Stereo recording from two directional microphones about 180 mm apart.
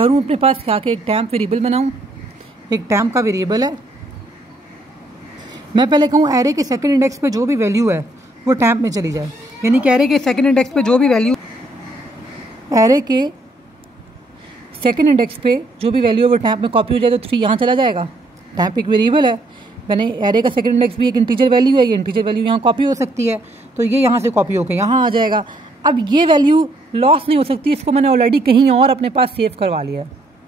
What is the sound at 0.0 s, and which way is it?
A woman's voice, 35° right (ahead or behind).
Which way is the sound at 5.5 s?
25° right (ahead or behind).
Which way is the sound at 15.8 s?
30° right (ahead or behind).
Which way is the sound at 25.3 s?
25° right (ahead or behind).